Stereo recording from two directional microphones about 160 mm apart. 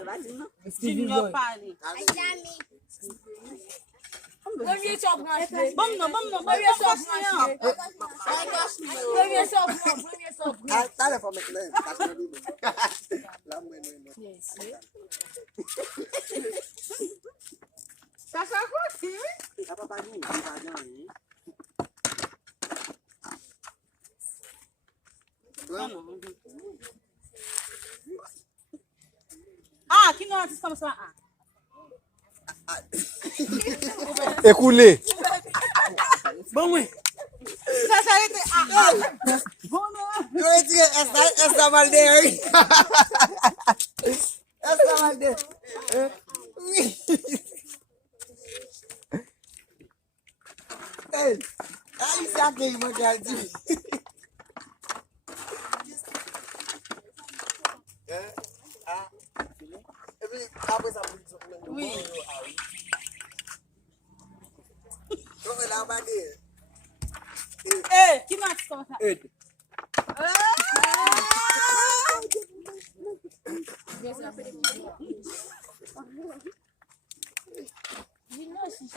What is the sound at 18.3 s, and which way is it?
Speech, 15° left (ahead or behind).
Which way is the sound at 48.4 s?
85° left.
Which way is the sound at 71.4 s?
15° left (ahead or behind).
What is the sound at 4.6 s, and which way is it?
A woman's voice, 65° left (ahead or behind).